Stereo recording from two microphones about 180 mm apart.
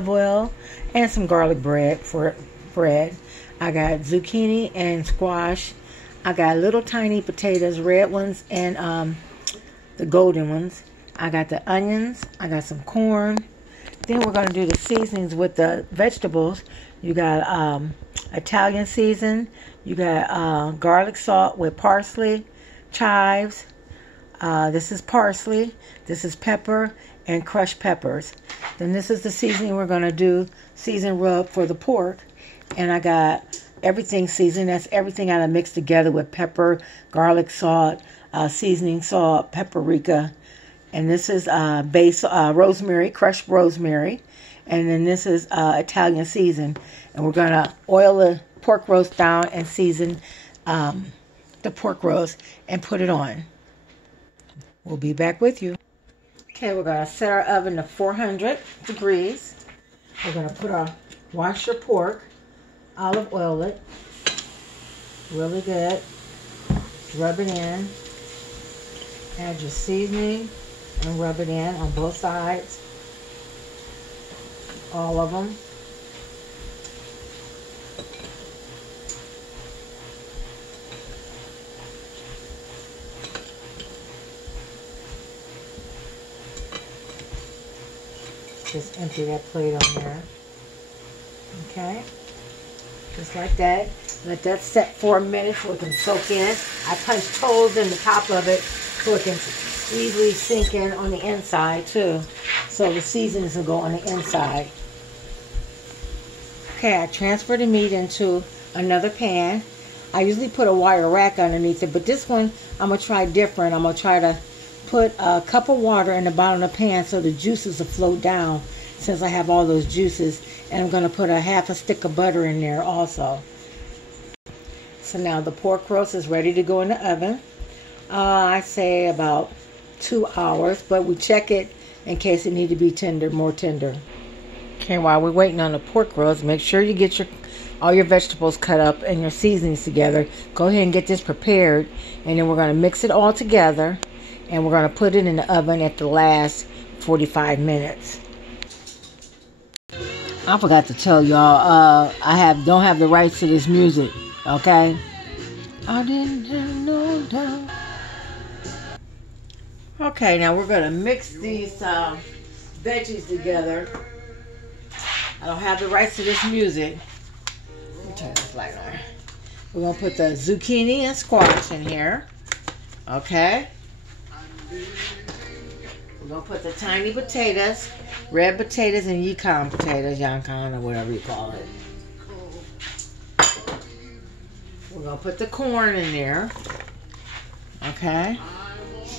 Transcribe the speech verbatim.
oil and some garlic bread for bread. I got zucchini and squash. I got little tiny potatoes, red ones and um, the golden ones. I got the onions. I got some corn. Then we're going to do the seasonings with the vegetables. You got um, Italian season. You got uh, garlic salt with parsley, chives. Uh, this is parsley. This is pepper and crushed peppers. Then this is the seasoning we're going to do, season rub for the pork. And I got everything seasoned. That's everything I mixed together with pepper, garlic salt, uh, seasoning salt, paprika. And this is uh, base uh, rosemary, crushed rosemary. And then this is uh, Italian season. And we're going to oil the pork roast down and season um, the pork roast and put it on. We'll be back with you. Okay, we're going to set our oven to four hundred degrees. We're going to put our, wash your pork, olive oil it, really good. Rub it in. Add your seasoning and rub it in on both sides. All of them. Just empty that plate on there. Okay. Just like that. Let that set for a minute so it can soak in. I punched holes in the top of it so it can easily sink in on the inside too. So the seasonings will go on the inside. Okay, I transferred the meat into another pan. I usually put a wire rack underneath it, but this one I'm going to try different. I'm going to try to put a cup of water in the bottom of the pan so the juices will float down since I have all those juices. And I'm going to put a half a stick of butter in there also. So now the pork roast is ready to go in the oven. Uh, I say about two hours, but we check it in case it needs to be tender, more tender. Okay, while we're waiting on the pork roast, make sure you get your all your vegetables cut up and your seasonings together. Go ahead and get this prepared, and then we're going to mix it all together, and we're going to put it in the oven at the last forty-five minutes. I forgot to tell y'all, uh, I have don't have the rights to this music, okay? I didn't have no doubt. Okay, now we're going to mix these uh, veggies together. I don't have the rights to this music. Let me turn this light on. We're going to put the zucchini and squash in here. Okay. We're going to put the tiny potatoes, red potatoes and yukon potatoes, yukon or whatever you call it. We're going to put the corn in there. Okay.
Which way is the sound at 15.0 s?
5° right (ahead or behind).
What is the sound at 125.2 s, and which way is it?
Speech, 20° left (ahead or behind).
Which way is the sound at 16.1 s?
5° right (ahead or behind).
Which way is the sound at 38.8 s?
10° right (ahead or behind).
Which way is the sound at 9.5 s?
10° right (ahead or behind).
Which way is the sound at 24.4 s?
15° right (ahead or behind).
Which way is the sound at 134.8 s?
15° left (ahead or behind).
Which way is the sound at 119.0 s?
20° left (ahead or behind).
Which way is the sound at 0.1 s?
5° right (ahead or behind).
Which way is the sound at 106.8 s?
15° left (ahead or behind).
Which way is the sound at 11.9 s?
15° right (ahead or behind).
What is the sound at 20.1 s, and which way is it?
Speech, 10° right (ahead or behind).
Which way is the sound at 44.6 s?
10° right (ahead or behind).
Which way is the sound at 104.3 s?
15° left (ahead or behind).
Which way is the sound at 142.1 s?
20° left (ahead or behind).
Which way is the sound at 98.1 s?
10° left (ahead or behind).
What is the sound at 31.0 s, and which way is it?
Speech, 10° left (ahead or behind).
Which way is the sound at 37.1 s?
10° right (ahead or behind).